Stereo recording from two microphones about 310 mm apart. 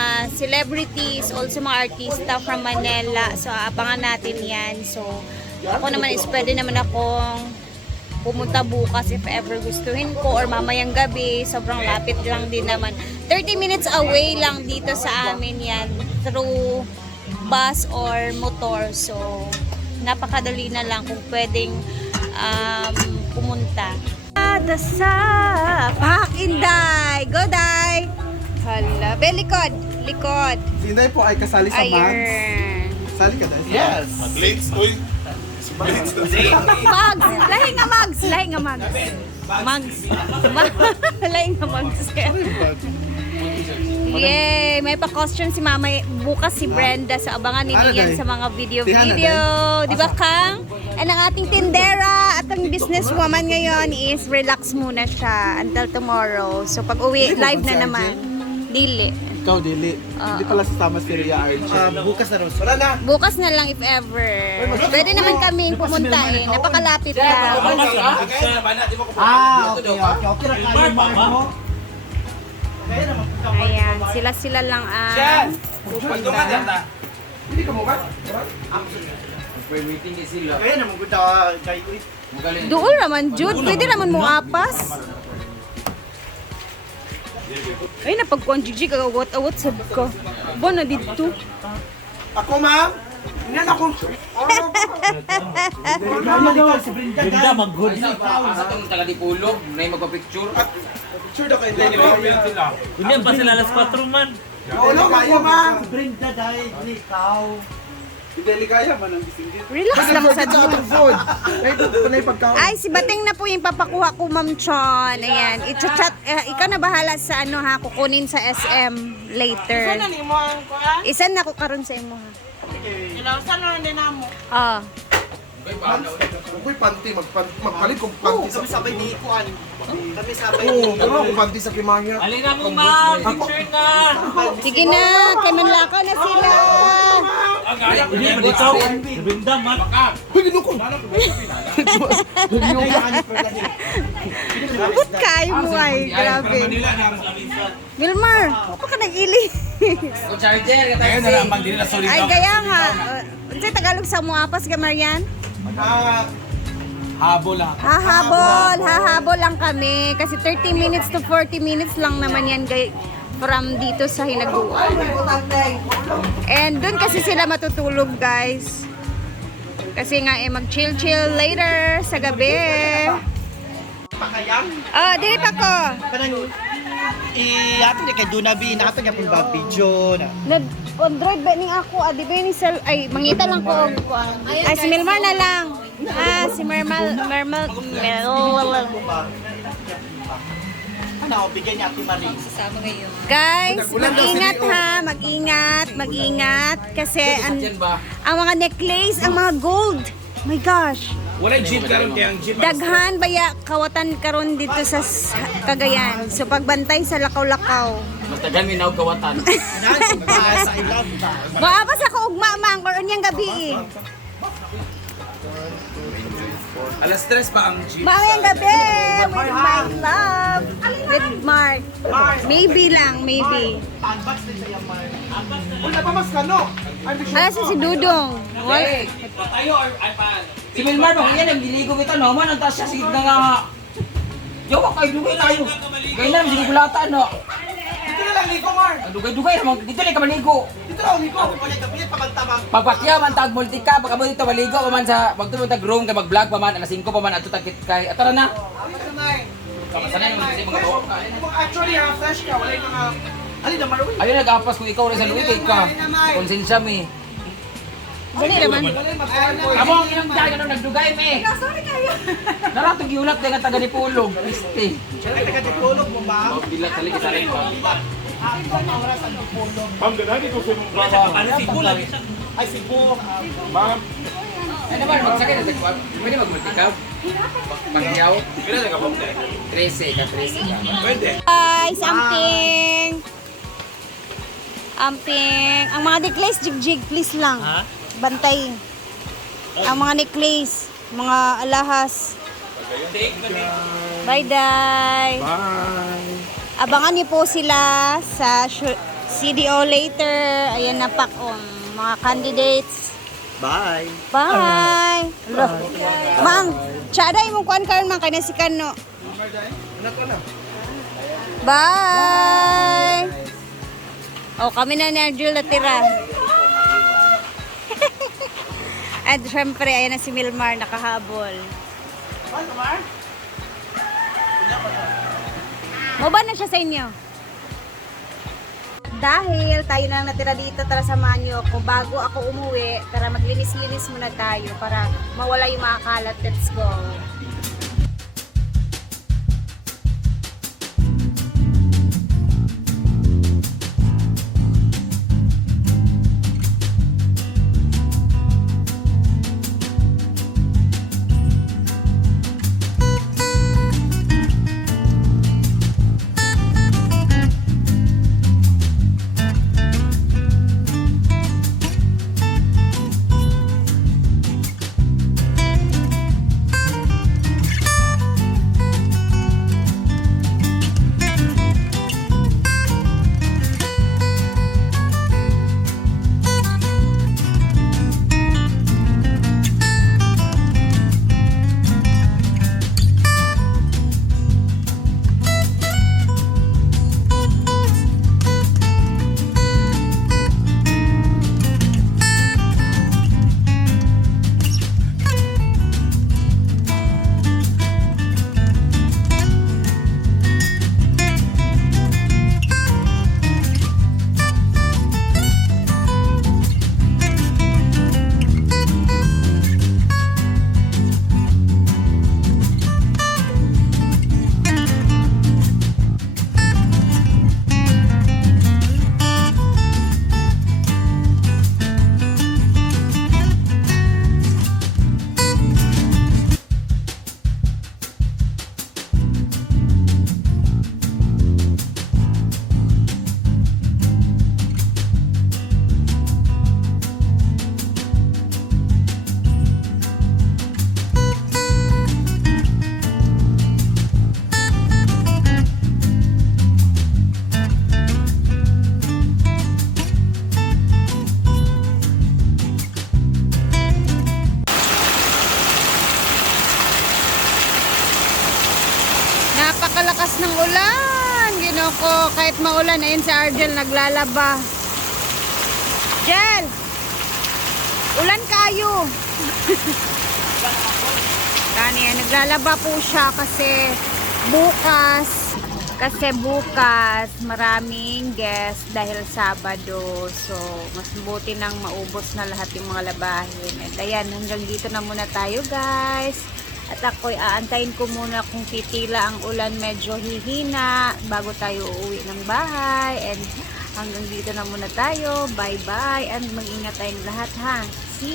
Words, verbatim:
uh, celebrities, also mga artista from Manila. So, abangan natin yan. So, ako naman is pwede naman akong pumunta bukas if ever gustuhin ko or mamayang gabi. Sobrang lapit lang din naman. thirty minutes away lang dito sa amin yan through bus or motor. So, napakadali na lang kung pwedeng um, pumunta. Sa Pakinday! Go, Day! Hala. Be, likod. Likod. Si Inday po ay kasali sa Mags. Sali ka, Day? Yes! Mag-lates, uy! Mags! Lahi nga Mags! Lahi nga Mags! Mags! Lahi nga Mags! Yay! May pa-costume si Mama bukas si Brenda. So, abangan ninyo yan sa mga video-video. Di ba, Kang? And ang ating tindera at ang businesswoman ngayon is relax muna siya until tomorrow. So, pag uwi, live na naman. Dili. Ikaw, Dili. Hindi pala sasama si Rhea R J. Uh, bukas na rin. Wala na. Bukas na lang if ever. Pwede naman kaming pumunta eh. Napakalapit lang. Ah, okay. Okay na kayo, Marmo. Ayan, sila-sila lang ang pupunta. Hindi ka mo ba? We're waiting is sila. Kaya naman gud ta kay ko. Duol naman jud, pwede naman mo apas. Ay napagkuan jig awat-awat sad ko. Bo na didto. Ako ma'am. Ina na ko. Brenda mag-good ni sa tong taga Dipolog, nay magpa-picture. Picture daw kay Dani sila. Hindi ba sila alas four man? Oo, kaya ma'am. Brenda dai ikaw. Hindi kaya man ang gising dito. Relax lang sa food. Ay, si Bating na po yung papakuha ko, Ma'am Chon. Ayan, i-chat, uh, ikaw na bahala sa ano ha, kukunin sa S M later. Isa na ni mo ang kuha? Isa na ko karon sa imo ha. Ilawsan na rin na mo. Oo. Uy, panty, magpalit kong panty sa sabay ni Ikuan. Kami sabay ni Ikuan. Oo, kung panty sa Kimahya. Alina mo, ma'am. Picture na. Sige na, kay manlaka na sila. Hindi, malikaw. Binda, man. Uy, ginukong. Abot kayo mo ay. Grabe. Wilmar, apa ka nag-ili? Charger, ay, kaya nga. Kasi Tagalog sa mo apas ka, Marian? Ah, habol lang. Hahabol, hahabol lang kami. Kasi thirty minutes to forty minutes lang naman yan from dito sa Hinaguan. And doon kasi sila matutulog, guys. Kasi nga eh, mag-chill-chill later sa gabi. Oh, dili pa ko. I-ato ni kay Dunabi, nakapag niya pong video na. Nag-Android ba ning ako? Adi ba ni sel? Ay, mangita lang ko. Ay, si Milmar na lang. Ah, si Mermal, Mermal, Mermal. Ano, bigyan niya Ate Marie. Sasama ngayon. Guys, mag-ingat ha, mag-ingat, mag-ingat. Kasi ang, ang mga necklace, ang mga gold. My gosh. Wala jeep karon kay ang jeep. Daghan baya kawatan karon dito sa Cagayan. So pagbantay sa lakaw-lakaw. Mas daghan minaw kawatan. Sa ilog ba. Maapa sa kaugma man or unyang gabi. Alas tres pa ang jeep. Maayang gabi with my love. With Mark. Maybe lang, maybe. Unbox din sa yaman. Wala pa mas kano. Alas si Dudong. Wala. Tayo or ay pa. Si Milmar bang yan ang diligo kita no man ang taas siya sigit na nga. Yo kay dugay na ayo. Kay na hindi kulatan no. Dito na lang ligo Mar. Dugay-dugay naman dito lang ka maligo. Dito lang ligo. Pag gabi pagtabang. Pagpakya man tag multi ka pag amo dito maligo pa man sa pagtumo tag room kay mag-vlog pa man alas five pa man adto takit kay atara na. Kamasana naman kasi mga buhok ka. Actually ha fresh ka wala mga ali na Marwin. Ali nag-apas kung ikaw rin sa luwi kay ka. Konsensya mi. Dali naman. Amo ang ilang dyan, ano, nagdugay, me. Sorry kayo. Naratong giulat na nga taga ni Pulog. Este. Ay, taga ni Pulog mo ba? Bilat tali kita rin ba? Ma'am, ganagi ko sa mong baba. Ano, Cebu lagi siya. Ay, Cebu. Ma'am. Ano ba, magsakit na tagpuan? Pwede magmultikaw? Pangyaw? Pwede na ka po? trese ka, trese ka. Pwede. Guys, amping. Amping. Ang mga necklace, jig-jig, please lang. Ha? Bantay. Ang mga necklace, mga alahas. Bye-bye. Bye. Abangan niyo po sila sa C D O later. Ayan na pak on mga candidates. Bye. Bye. Bye. Mang, tsaday mong kuan karon man kay na si Kano. Bye. Oh, kami na ni Arjul natira. At syempre, ayan na si Milmar nakahabol. Milmar? Maba na siya sa inyo. Dahil tayo na natira dito, tara samahan nyo ako. Bago ako umuwi, tara maglinis-linis muna tayo para mawala yung mga kalat. Let's go. Napakalakas ng ulan. Ginoko, kahit maulan, ayun si Argel naglalaba. Jel! Ulan kayo. Kani, naglalaba po siya kasi bukas, kasi bukas maraming guest dahil Sabado. So, mas mabuti nang maubos na lahat yung mga labahin. At ayan, hanggang dito na muna tayo guys. At ako'y aantayin ko muna kung titila ang ulan medyo hihina bago tayo uuwi ng bahay. And hanggang dito na muna tayo. Bye bye and mag-ingat tayong lahat ha. See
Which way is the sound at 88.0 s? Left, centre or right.
Centre.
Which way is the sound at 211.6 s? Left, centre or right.
Centre.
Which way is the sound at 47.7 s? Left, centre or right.
Left.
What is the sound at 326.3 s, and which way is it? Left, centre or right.
Speech, centre.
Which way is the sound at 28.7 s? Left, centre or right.
Centre.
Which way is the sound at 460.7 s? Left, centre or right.
Centre.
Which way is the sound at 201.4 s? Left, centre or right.
Right.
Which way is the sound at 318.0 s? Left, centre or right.
Centre.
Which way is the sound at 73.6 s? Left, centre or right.
Centre.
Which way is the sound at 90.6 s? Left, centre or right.
Centre.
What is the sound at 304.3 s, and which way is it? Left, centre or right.
Speech, centre.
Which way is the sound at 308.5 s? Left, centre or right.
Centre.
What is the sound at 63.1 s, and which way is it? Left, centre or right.
Speech, centre.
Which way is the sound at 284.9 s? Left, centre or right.
Centre.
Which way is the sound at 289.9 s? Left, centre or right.
Centre.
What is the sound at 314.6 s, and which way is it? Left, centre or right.
Speech, centre.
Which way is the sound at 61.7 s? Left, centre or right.
Right.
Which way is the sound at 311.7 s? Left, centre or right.
Centre.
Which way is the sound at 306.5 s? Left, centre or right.
Centre.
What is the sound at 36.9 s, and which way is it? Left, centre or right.
Speech, centre.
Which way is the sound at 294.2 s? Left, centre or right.
Centre.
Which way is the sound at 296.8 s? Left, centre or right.
Centre.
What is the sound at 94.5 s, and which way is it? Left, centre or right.
A woman's voice, centre.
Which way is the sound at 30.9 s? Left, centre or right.
Left.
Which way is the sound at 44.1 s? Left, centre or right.
Centre.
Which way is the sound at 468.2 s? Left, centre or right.
Centre.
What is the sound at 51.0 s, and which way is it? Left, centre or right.
Speech, centre.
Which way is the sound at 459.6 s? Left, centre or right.
Centre.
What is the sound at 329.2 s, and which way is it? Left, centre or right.
A woman's voice, centre.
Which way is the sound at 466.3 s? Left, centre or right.
Centre.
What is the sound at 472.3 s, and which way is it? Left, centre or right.
Speech, centre.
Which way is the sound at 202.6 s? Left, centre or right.
Centre.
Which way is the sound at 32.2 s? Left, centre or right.
Centre.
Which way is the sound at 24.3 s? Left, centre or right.
Centre.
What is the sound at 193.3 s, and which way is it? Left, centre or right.
Speech, centre.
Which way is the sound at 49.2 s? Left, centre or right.
Centre.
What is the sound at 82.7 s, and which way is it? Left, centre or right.
A woman's voice, centre.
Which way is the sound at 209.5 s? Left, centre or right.
Centre.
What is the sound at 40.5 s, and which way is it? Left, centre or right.
Speech, centre.